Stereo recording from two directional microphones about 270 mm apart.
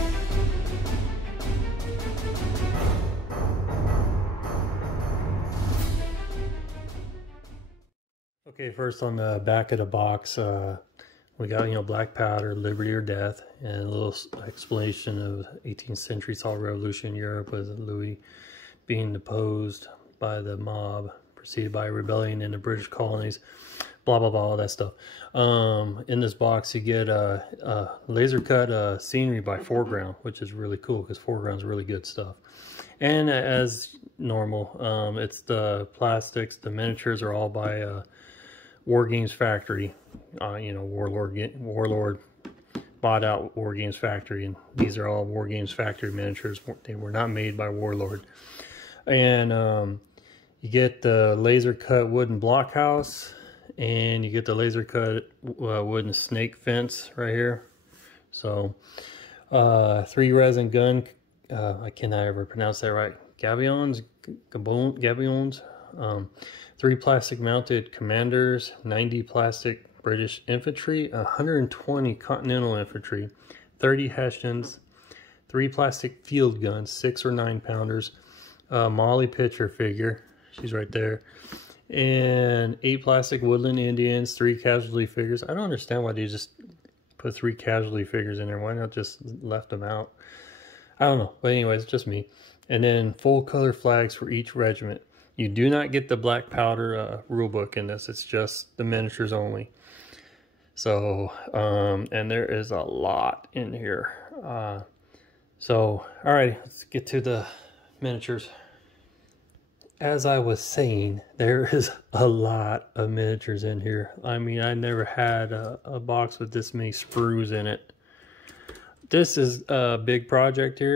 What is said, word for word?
Okay, first on the back of the box, uh, we got, you know, black powder, liberty or death, and a little explanation of eighteenth century salt revolution in Europe with Louis being deposed by the mob, preceded by a rebellion in the British colonies, blah, blah, blah, all that stuff. Um, in this box, you get a, a laser cut uh, scenery by Foreground, which is really cool because Foreground's really good stuff. And as normal, um, it's the plastics, the miniatures are all by uh, War Games Factory. Uh, you know, Warlord Warlord bought out War Games Factory, and these are all War Games Factory miniatures. They were not made by Warlord. And um, you get the laser cut wooden blockhouse, and you get the laser cut uh, wooden snake fence right here. So uh, three resin gun. Uh, I cannot ever pronounce that right. Gabions, Gabions. Um, three plastic mounted commanders, ninety plastic British infantry, one hundred twenty Continental infantry, thirty Hessians, three plastic field guns, six or nine pounders, uh, Molly Pitcher figure, she's right there, and eight plastic woodland Indians, three casualty figures. I don't understand why they just put three casualty figures in there. Why not just left them out? I don't know, but anyways, just me. And then full color flags for each regiment. You do not get the black powder uh, rule book in this. It's just the miniatures only. So, um, and there is a lot in here. Uh, so, all right, let's get to the miniatures. As I was saying, there is a lot of miniatures in here. I mean, I never had a, a box with this many sprues in it. This is a big project here.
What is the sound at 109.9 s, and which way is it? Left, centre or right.
Speech, centre.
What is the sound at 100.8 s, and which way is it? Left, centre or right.
Speech, centre.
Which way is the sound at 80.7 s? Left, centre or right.
Centre.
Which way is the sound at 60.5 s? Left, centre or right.
Left.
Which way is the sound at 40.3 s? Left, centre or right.
Centre.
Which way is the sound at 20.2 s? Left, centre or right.
Centre.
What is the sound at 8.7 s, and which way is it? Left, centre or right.
Speech, centre.